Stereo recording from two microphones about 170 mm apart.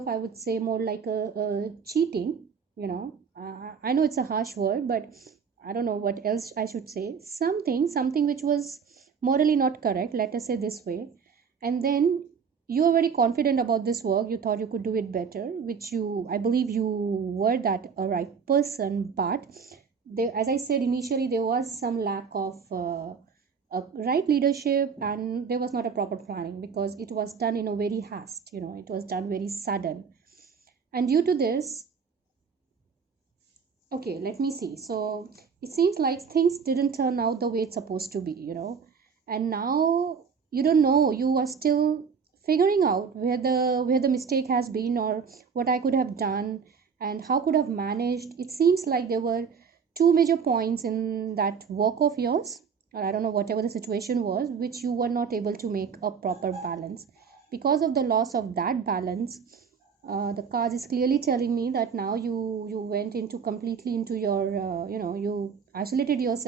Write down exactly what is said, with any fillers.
I would say more like a, a cheating, you know. uh, I know it's a harsh word, but I don't know what else I should say. Something, something which was morally not correct, let us say this way. And then you are very confident about this work. You thought you could do it better, which you, I believe you were that a right person. But there, as I said initially, there was some lack of uh, a right leadership, and there was not a proper planning, because it was done in a very haste, you know, it was done very sudden. And due to this, okay, let me see. So it seems like things didn't turn out the way it's supposed to be, you know, and now you don't know, you are still figuring out where the where the mistake has been, or what I could have done and how could have managed. It seems like there were two major points in that work of yours, or I don't know, whatever the situation was, which you were not able to make a proper balance. Because of the loss of that balance, uh, the card is clearly telling me that now you you went into completely into your uh, you know, you isolated yourself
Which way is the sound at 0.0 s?
65° right (ahead or behind).